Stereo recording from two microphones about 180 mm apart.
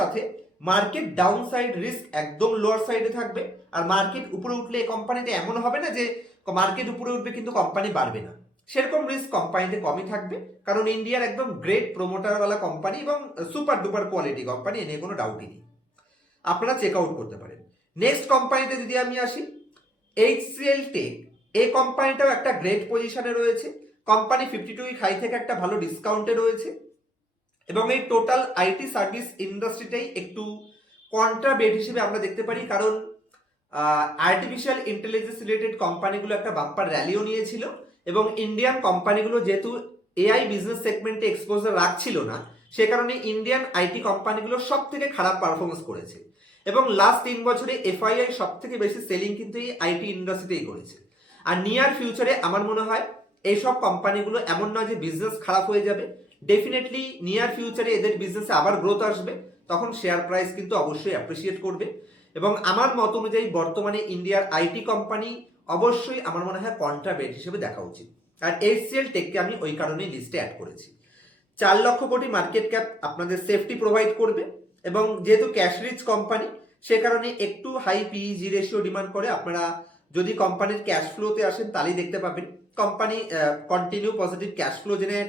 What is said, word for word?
সাথে market down side risk একদম lower সাইডে থাকবে, আর মার্কেট উপরে উঠলে কোম্পানিতে এমন হবে না যে মার্কেট উপরে উঠবে কিন্তু কোম্পানি বাড়বে না, সেরকম রিস্ক কোম্পানিতে কমই থাকবে, কারণ ইন্ডিয়ার একদম গ্রেট প্রমোটারওয়ালা কোম্পানি এবং সুপার ডুপার কোয়ালিটি কোম্পানি, এ নিয়ে কোনো ডাউটই নেই, আপনারা চেক আউট করতে পারেন। নেক্সট কোম্পানিতে যদি আমি আসি, এইচসিএল টেক, এই কোম্পানিটাও একটা গ্রেট পজিশনে রয়েছে, company fifty two week high থেকে একটা ভালো ডিসকাউন্টে রয়েছে এবং এই টোটাল আইটি সার্ভিস ইন্ডাস্ট্রিটাই একটু কন্ট্রাবেট হিসেবে আমরা দেখতে পারি, কারণ আর্টিফিশিয়াল ইন্টেলিজেন্স রিলেটেড কোম্পানিগুলো একটা বাম্পার র্যালিও নিয়েছিল এবং ইন্ডিয়ান কোম্পানিগুলো যেহেতু এআই বিজনেস সেগমেন্টে এক্সপোজার রাখছিল না, সে কারণে ইন্ডিয়ান আইটি কোম্পানিগুলো সব থেকে খারাপ পারফরমেন্স করেছে এবং লাস্ট তিন বছরে এফআইআই সব থেকে বেশি সেলিং কিন্তু এই আইটি ইন্ডাস্ট্রিতেই করেছে। আর নিয়ার ফিউচারে আমার মনে হয় এইসব কোম্পানিগুলো এমন নয় যে বিজনেস খারাপ হয়ে যাবে, ডেফিনেটলি নিয়ার ফিউচারে এদের বিজনেসে আবার গ্রোথ আসবে, তখন শেয়ার প্রাইস কিন্তু অবশ্যই অ্যাপ্রিসিয়েট করবে এবং আমার মত অনুযায়ী বর্তমানে ইন্ডিয়ার আইটি কোম্পানি অবশ্যই আমার মনে হয় কন্ট্রাবেট হিসেবে দেখা উচিত। আর এইচসিএল টেককে আমি ওই কারণেই লিস্টে অ্যাড করেছি। চার লক্ষ কোটি মার্কেট ক্যাপ আপনাদের সেফটি প্রোভাইড করবে এবং যেহেতু ক্যাশ রিচ কোম্পানি, সে কারণে একটু হাই পিইজি রেশিও ডিমান্ড করে। আপনারা যদি কোম্পানির ক্যাশ ফ্লোতে আসেন তাহলেই দেখতে পাবেন company continue positive case flow generate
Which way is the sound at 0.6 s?
5° left (ahead or behind).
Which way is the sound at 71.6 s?
10° left (ahead or behind).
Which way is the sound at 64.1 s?
5° left (ahead or behind).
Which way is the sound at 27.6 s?
5° left (ahead or behind).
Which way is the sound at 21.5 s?
5° left (ahead or behind).